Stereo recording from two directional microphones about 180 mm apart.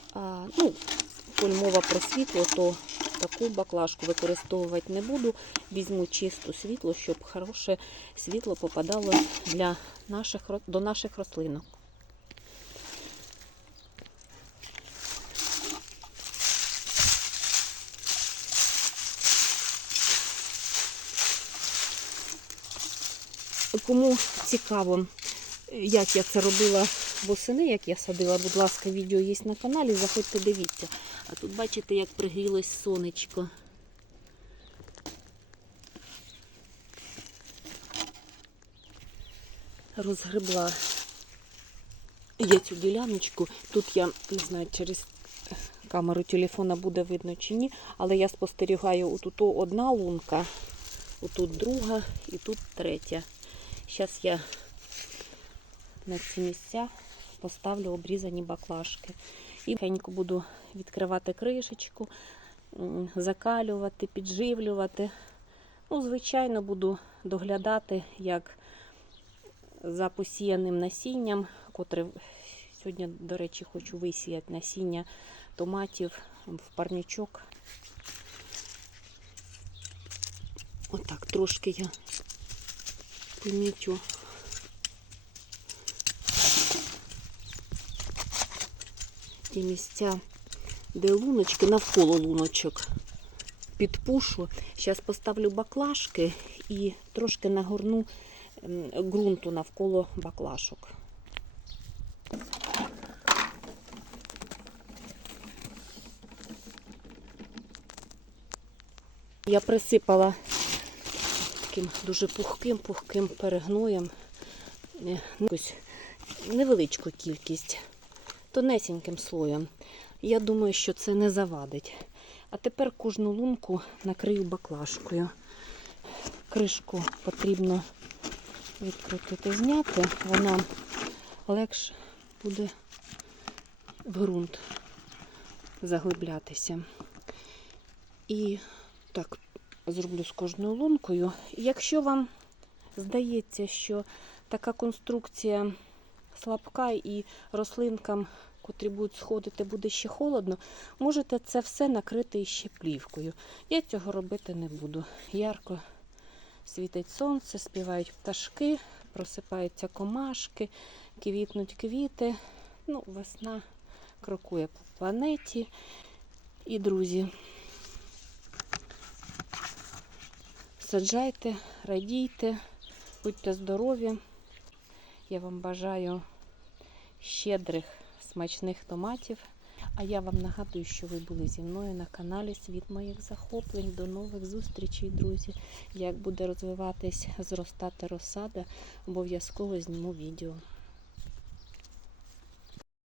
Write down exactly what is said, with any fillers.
А, ну, коли мова про світло, то таку баклажку використовувати не буду. Візьму чисту світло, щоб хороше світло попадало для наших, до наших рослинок. Кому цікаво, як я це робила восени, як я садила, будь ласка, відео є на каналі, заходьте, дивіться. А тут бачите, як пригрілось сонечко. Розгребла я цю діляночку. Тут я, не знаю, через камеру телефона буде видно чи ні, але я спостерігаю, отут одна лунка, отут друга і тут третя. Зараз я на ці місця поставлю обрізані баклажки. І тихенько буду відкривати кришечку, закалювати, підживлювати. Ну, звичайно, буду доглядати, як за посіяним насінням, котре сьогодні, до речі, хочу висіяти насіння томатів в парничок. Отак, трошки я помітю. Ті місця, де луночки, навколо луночок підпушу. Зараз поставлю баклажки і трошки нагорну ґрунту навколо баклажок. Я присипала таким дуже пухким-пухким перегноєм якусь невеличку кількість, тонесеньким слоєм. Я думаю, що це не завадить. А тепер кожну лунку накрию баклажкою. Кришку потрібно відкрутити, зняти. Вона легше буде в ґрунт заглиблятися. І так зроблю з кожною лункою. Якщо вам здається, що така конструкція слабка і рослинкам, котрі будуть сходити, буде ще холодно, можете це все накрити ще плівкою. Я цього робити не буду. Ярко світить сонце, співають пташки, просипаються комашки, квітнуть квіти. Ну, весна крокує по планеті. І, друзі, саджайте, радійте, будьте здорові. Я вам бажаю щедрих, смачних томатів. А я вам нагадую, що ви були зі мною на каналі Світ моїх захоплень. До нових зустрічей, друзі. Як буде розвиватись, зростати розсада, обов'язково зніму відео.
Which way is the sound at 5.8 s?
10° right (ahead or behind).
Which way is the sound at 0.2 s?
15° right (ahead or behind).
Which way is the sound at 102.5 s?
30° right (ahead or behind).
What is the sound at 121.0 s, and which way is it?
Speech, 30° right (ahead or behind).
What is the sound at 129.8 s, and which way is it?
Speech, 20° left (ahead or behind).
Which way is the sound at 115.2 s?
10° right (ahead or behind).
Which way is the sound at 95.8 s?
40° right (ahead or behind).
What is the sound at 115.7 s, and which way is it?
Wild animals, 45° right (ahead or behind).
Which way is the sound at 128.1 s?
25° left (ahead or behind).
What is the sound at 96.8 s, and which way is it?
Speech, 40° right (ahead or behind).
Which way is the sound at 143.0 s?
5° right (ahead or behind).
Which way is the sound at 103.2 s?
20° right (ahead or behind).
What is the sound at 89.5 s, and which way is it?
Speech, 15° right (ahead or behind).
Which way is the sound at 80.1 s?
10° right (ahead or behind).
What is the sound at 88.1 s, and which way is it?
Bird flight, 10° right (ahead or behind).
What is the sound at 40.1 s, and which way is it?
Speech, 30° right (ahead or behind).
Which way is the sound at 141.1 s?
30° right (ahead or behind).